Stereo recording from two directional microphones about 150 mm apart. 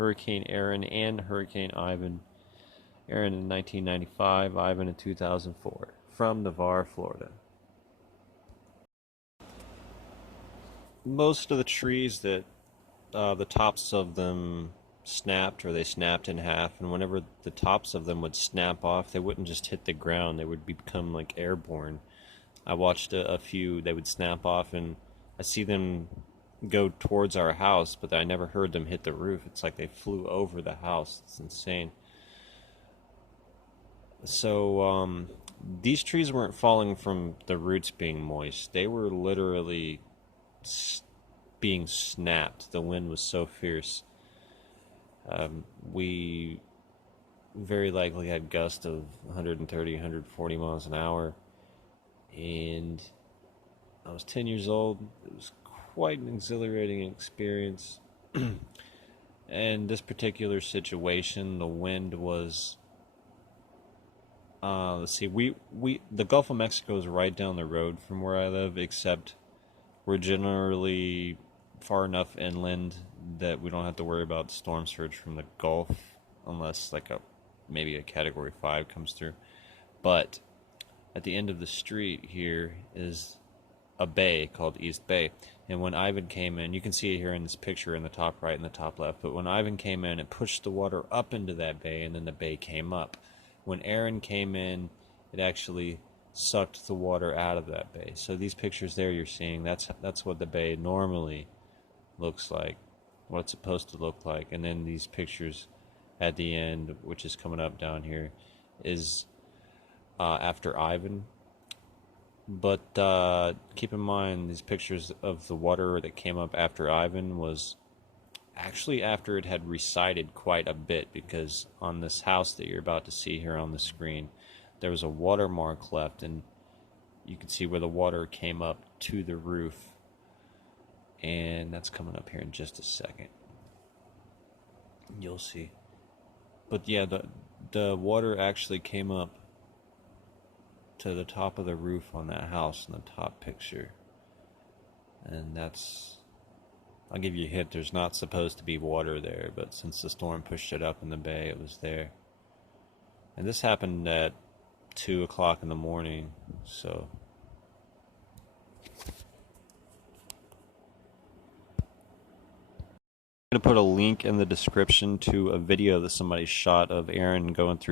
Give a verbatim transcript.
Hurricane Aaron and Hurricane Ivan. Aaron in nineteen ninety-five, Ivan in two thousand four. From Navarre, Florida. Most of the trees that uh, the tops of them snapped, or they snapped in half, and whenever the tops of them would snap off, they wouldn't just hit the ground, they would become like airborne. I watched a, a few, they would snap off, and I see them go towards our house, but I never heard them hit the roof. It's like they flew over the house. It's insane. So um, these trees weren't falling from the roots being moist. They were literally being snapped. The wind was so fierce. Um, we very likely had gusts of one thirty, one forty miles an hour, and I was ten years old. It was quite an exhilarating experience. And this particular situation, the wind was uh, let's see, we, we the Gulf of Mexico is right down the road from where I live, except we're generally far enough inland that we don't have to worry about storm surge from the Gulf, unless like a maybe a category five comes through. But at the end of the street here is a bay called East Bay, and when Ivan came in, you can see it here in this picture in the top right and the top left, but when Ivan came in, it pushed the water up into that bay, and then the bay came up. When Aaron came in, it actually sucked the water out of that bay. So these pictures there you're seeing, that's that's what the bay normally looks like, what it's supposed to look like. And then these pictures at the end, which is coming up down here, is uh, after Ivan. But uh, keep in mind, these pictures of the water that came up after Ivan was actually after it had receded quite a bit, because on this house that you're about to see here on the screen, there was a watermark left, and you can see where the water came up to the roof, and that's coming up here in just a second. You'll see. But yeah, the the water actually came up to the top of the roof on that house in the top picture, and that's, I'll give you a hint, there's not supposed to be water there, but since the storm pushed it up in the bay, it was there. And this happened at two o'clock in the morning, so I'm going to put a link in the description to a video that somebody shot of Aaron going through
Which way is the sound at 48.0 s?
50° left (ahead or behind).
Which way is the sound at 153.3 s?
50° left (ahead or behind).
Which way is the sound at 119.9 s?
45° left (ahead or behind).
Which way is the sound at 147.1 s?
50° left (ahead or behind).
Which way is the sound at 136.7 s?
50° left (ahead or behind).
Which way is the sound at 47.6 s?
45° left (ahead or behind).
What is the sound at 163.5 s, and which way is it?
Speech, 60° left (ahead or behind).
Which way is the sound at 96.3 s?
45° left (ahead or behind).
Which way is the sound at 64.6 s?
50° left (ahead or behind).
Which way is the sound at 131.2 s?
45° left (ahead or behind).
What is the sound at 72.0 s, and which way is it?
Speech, 45° left (ahead or behind).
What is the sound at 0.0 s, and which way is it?
Speech, 55° left (ahead or behind).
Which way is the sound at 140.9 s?
50° left (ahead or behind).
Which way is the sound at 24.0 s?
50° left (ahead or behind).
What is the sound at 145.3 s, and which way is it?
Speech, 50° left (ahead or behind).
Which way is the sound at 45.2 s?
45° left (ahead or behind).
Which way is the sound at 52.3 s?
50° left (ahead or behind).